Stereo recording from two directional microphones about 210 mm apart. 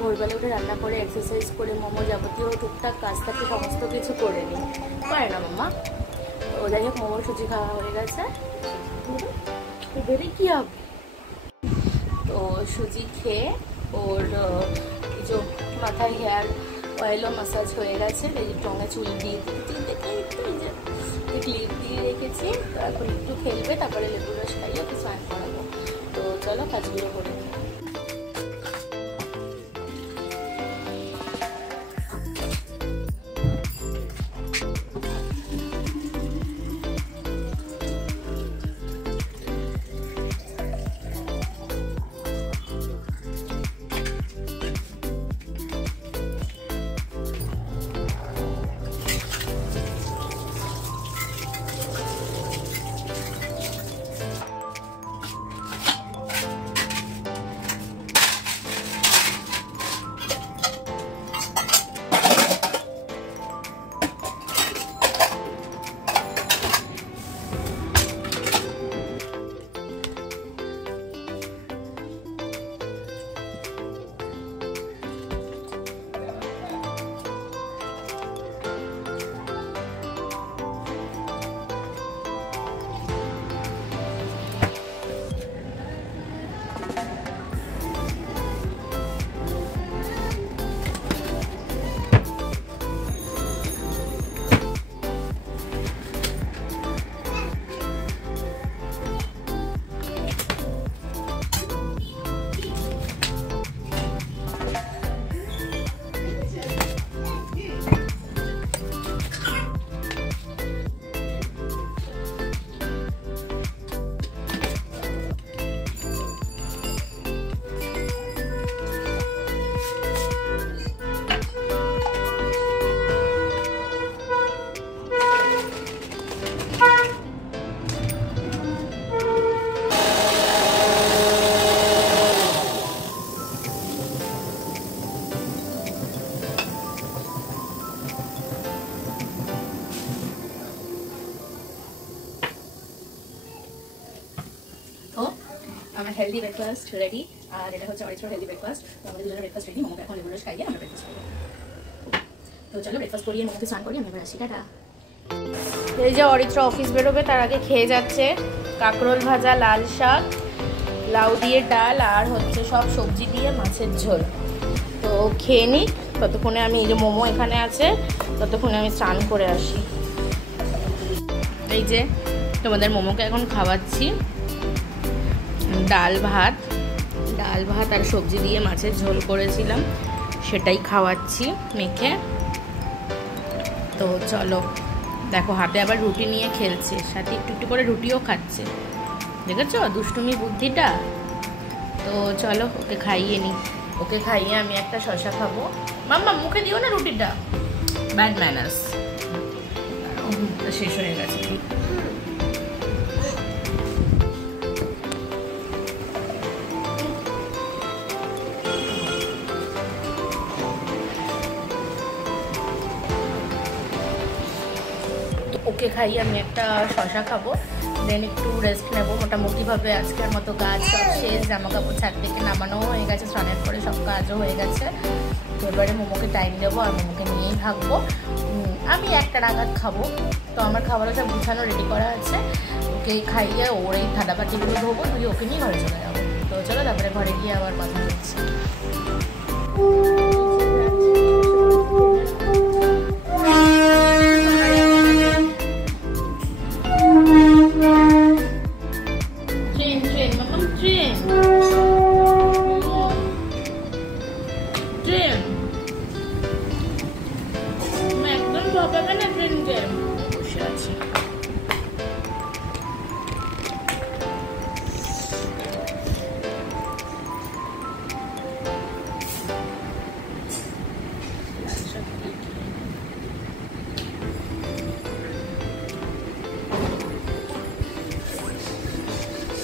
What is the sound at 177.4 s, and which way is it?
Speech, 15° right (ahead or behind).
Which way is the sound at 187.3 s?
5° left (ahead or behind).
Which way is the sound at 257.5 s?
Centre (ahead or behind).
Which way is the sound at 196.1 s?
10° left (ahead or behind).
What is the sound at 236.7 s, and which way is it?
Speech, 15° left (ahead or behind).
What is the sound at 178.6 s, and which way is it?
Speech, 5° left (ahead or behind).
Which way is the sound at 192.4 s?
5° left (ahead or behind).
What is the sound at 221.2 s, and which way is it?
Speech, 15° left (ahead or behind).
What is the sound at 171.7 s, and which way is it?
Speech, 5° left (ahead or behind).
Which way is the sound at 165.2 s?
Centre (ahead or behind).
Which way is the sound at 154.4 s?
15° left (ahead or behind).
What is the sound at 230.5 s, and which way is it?
Speech, 15° left (ahead or behind).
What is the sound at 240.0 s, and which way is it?
Music, centre (ahead or behind).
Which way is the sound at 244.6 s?
Centre (ahead or behind).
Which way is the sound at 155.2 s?
Centre (ahead or behind).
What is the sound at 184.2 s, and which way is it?
Speech, 10° left (ahead or behind).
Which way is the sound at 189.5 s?
5° left (ahead or behind).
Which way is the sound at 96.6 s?
Centre (ahead or behind).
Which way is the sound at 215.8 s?
10° left (ahead or behind).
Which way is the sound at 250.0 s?
Centre (ahead or behind).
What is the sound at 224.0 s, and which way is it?
Speech, 15° left (ahead or behind).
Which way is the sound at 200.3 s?
Centre (ahead or behind).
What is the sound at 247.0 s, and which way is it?
Music, centre (ahead or behind).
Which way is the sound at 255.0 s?
25° left (ahead or behind).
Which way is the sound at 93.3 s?
Centre (ahead or behind).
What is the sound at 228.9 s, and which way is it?
Speech, 15° left (ahead or behind).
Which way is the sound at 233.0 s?
15° left (ahead or behind).